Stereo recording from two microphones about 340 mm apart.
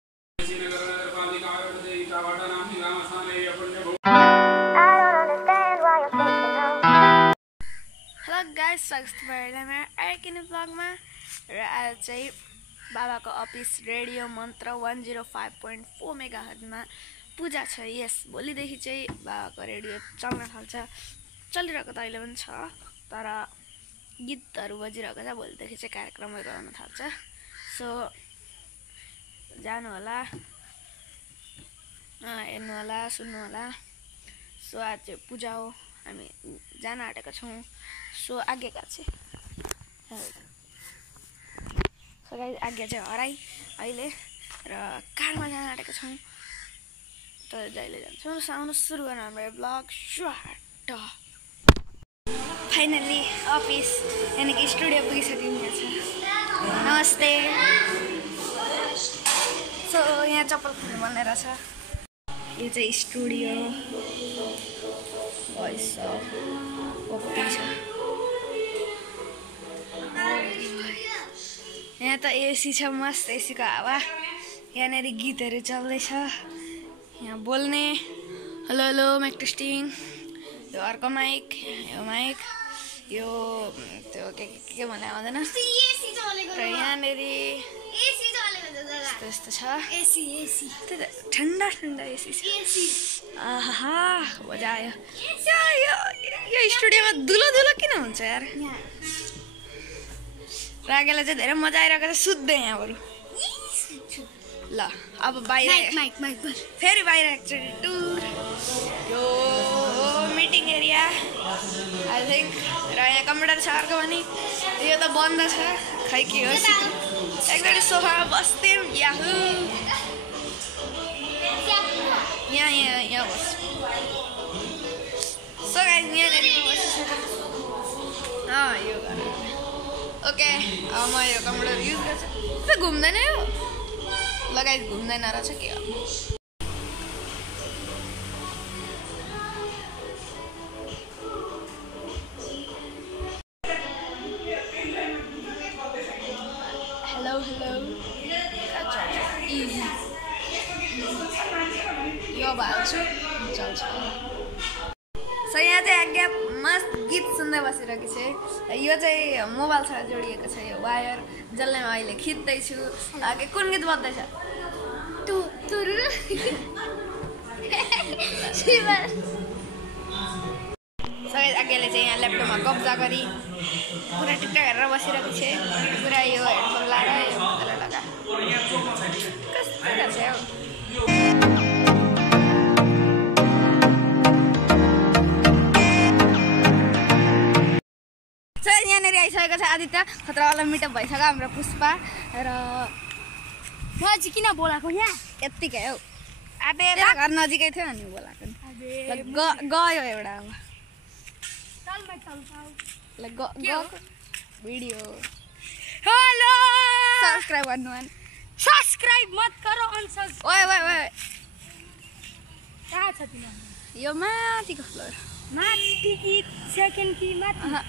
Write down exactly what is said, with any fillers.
Hello guys, स्वागत छ मेरो अर्को नयाँ भ्लगमा र आज चाहिँ बाबाको अफिस रेडियो मन्त्र one oh five point four मेगाहर्जमा पूजा छ। यस भोलिदेखि चाहिँ बाबाको रेडियो चल्न थाल्छ, चलिरहेको त अहिले पनि छ तर गीतहरू बजिरहेको छ। भोलिदेखि चाहिँ कार्यक्रमहरू गराउन थाल्छ, सो जानु होला, हेर्नु होला, सुन्नु होला। सो आज चाहिँ पूजा हो, हामी जान आँटेका छौँ। सो आज्ञा चाहिँ सो गाइस आज्ञा चाहिँ हराई अहिले र कारमा जान आँटेका छौँ, तर जहिले जान्छौँ। आउनु सुरु गर्न हाम्रो ब्लग स्टार्ट। फाइनली अफिस यानि कि स्टुडियो पुगिसकिएको छ। नमस्ते। सो यहाँ चप्पल खोल्नु भन्ने रहेछ। यो चाहिँ स्टुडियो भोइस ओपी छ। यहाँ त एसी छ, मस्त एसीको हावा। यहाँनिर गीतहरू चल्दैछ। यहाँ बोल्ने हेलो हेलो माइक टेस्टिङ। यो अर्को माइक, यो माइक, यो त्यो के के के भने आउँदैन। र यहाँनिर यस्तो यस्तो छ। एसी एसी ठन्डा ठन्डा एसी छ। आहा मजा आयो। यो स्टुडियोमा दुलो दुलो किन हुन्छ यार? रागेलाई चाहिँ धेरै मजा आइरहेको छ। सुत्दै यहाँ बरु ल। अब बाहिर माइक माइक फेरि बाहिर एकचोटि टुर। यो मिटिङ एरिया आई थिङ्क। र यहाँ कम्प्युटर छ अर्को पनि, यो त बन्द छ, खै के हो। एकचोटि सोफामा बस्थ्यौँ। याहु यहाँ यहाँ यहाँ बस। सो गाइस यहाँनिर बसिसकेँ। अँ यो ओके, अब म यो कम्प्युटर युज गर्छु। घुम्दैन यो लगाइ घुम्दैन रहेछ के हो। हेलो हेलो इजी यो भाल्छु चल्छ। सो यहाँ चाहिँ आज्ञा मस्त गीत सुन्दै बसिरहेको छ। यो चाहिँ मोबाइलसँग जोडिएको छ, यो वायर जसले म अहिले खिच्दैछु। अघि कुन गीत बज्दैछ? टु तुरु आज्ञाले चाहिँ यहाँ ल्यापटपमा कब्जा गरी पुरा टिकटक हेरेर बसिरहेको छ। पुरा यो हेडफोन लगाएर यो लगा कस्तो छ हौ। यहाँनिर आइसकेको छ आदित्य। खतरावाला मिटअप भइसक्यो हाम्रो पुष्पा र म चाहिँ किन बोलाएको यहाँ यत्तिकै हौ। आएर घर नजिकै थियो अनि बोलाएको गयो एउटा। अब भिडियो हेलो सब्सक्राइब गर्नु भन। सब्सक्राइब मत करो अनसब्सक्राइब। ओए ओए ओए कहाँ छ तिम्रो? यो माथिको फ्लोर। माथि कि सेकेन्ड कि माथि?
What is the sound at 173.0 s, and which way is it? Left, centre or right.
A man's voice, right.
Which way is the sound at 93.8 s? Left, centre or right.
Right.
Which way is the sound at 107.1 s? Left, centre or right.
Right.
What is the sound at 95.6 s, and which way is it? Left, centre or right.
Speech, right.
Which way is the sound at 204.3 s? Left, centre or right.
Centre.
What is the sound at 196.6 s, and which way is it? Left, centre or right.
Speech, centre.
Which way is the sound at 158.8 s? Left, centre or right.
Centre.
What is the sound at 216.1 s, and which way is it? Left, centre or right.
Speech, right.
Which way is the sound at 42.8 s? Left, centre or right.
Left.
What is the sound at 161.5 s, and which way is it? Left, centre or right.
A man's voice, right.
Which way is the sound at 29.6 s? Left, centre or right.
Left.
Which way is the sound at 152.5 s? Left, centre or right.
Centre.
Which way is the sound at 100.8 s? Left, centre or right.
Right.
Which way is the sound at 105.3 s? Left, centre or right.
Right.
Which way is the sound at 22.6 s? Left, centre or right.
Centre.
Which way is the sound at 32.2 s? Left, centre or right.
Left.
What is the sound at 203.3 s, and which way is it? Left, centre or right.
Speech, centre.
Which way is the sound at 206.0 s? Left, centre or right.
Centre.